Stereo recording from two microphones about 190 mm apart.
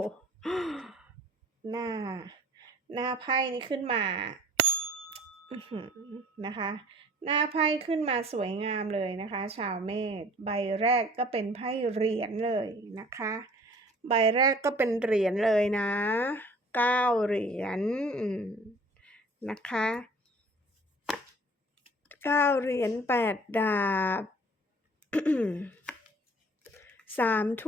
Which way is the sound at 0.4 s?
Centre (ahead or behind).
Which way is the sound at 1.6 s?
20° right (ahead or behind).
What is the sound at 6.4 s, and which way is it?
A woman's voice, 25° right (ahead or behind).